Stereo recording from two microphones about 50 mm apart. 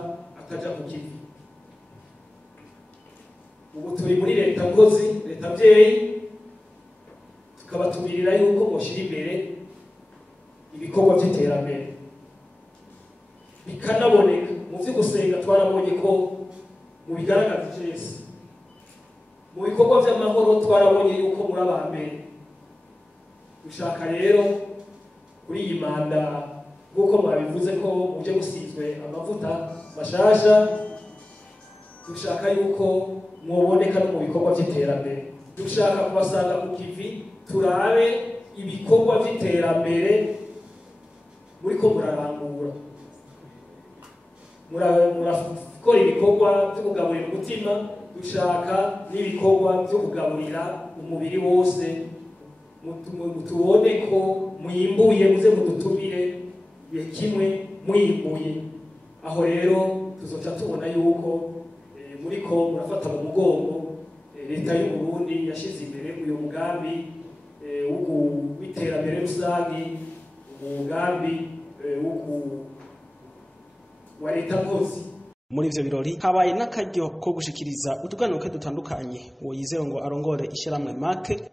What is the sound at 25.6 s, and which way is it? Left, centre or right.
Speech, left.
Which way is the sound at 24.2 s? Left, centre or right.
Centre.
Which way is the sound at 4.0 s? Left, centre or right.
Left.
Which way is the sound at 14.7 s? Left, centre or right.
Left.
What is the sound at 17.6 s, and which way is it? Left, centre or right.
A man's voice, centre.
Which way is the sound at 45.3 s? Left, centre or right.
Left.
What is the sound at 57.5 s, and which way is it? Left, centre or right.
A man's voice, left.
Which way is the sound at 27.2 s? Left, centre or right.
Centre.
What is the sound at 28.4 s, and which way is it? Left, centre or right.
A man's voice, left.